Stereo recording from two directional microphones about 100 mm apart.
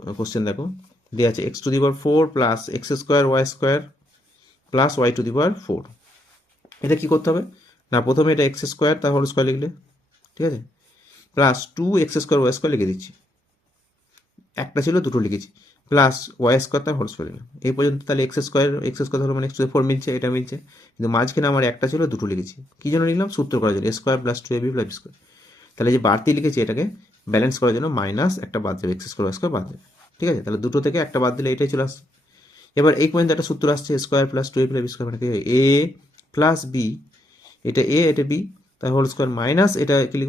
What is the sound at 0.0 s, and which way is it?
Speech, 35° left (ahead or behind).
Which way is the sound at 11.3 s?
35° left (ahead or behind).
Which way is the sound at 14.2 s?
30° left (ahead or behind).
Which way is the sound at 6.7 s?
25° left (ahead or behind).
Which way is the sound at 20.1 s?
30° left (ahead or behind).